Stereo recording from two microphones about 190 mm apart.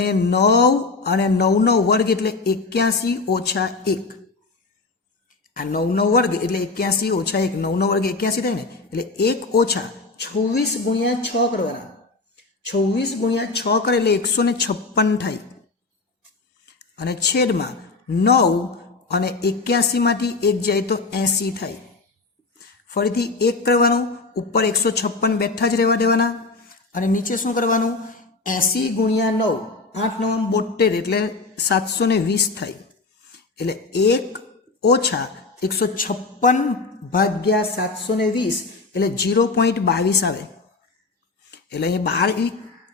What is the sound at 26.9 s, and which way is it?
A woman's voice, 45° left (ahead or behind).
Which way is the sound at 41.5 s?
60° left (ahead or behind).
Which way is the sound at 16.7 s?
60° left (ahead or behind).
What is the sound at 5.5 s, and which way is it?
Speech, 55° left (ahead or behind).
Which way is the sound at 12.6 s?
60° left (ahead or behind).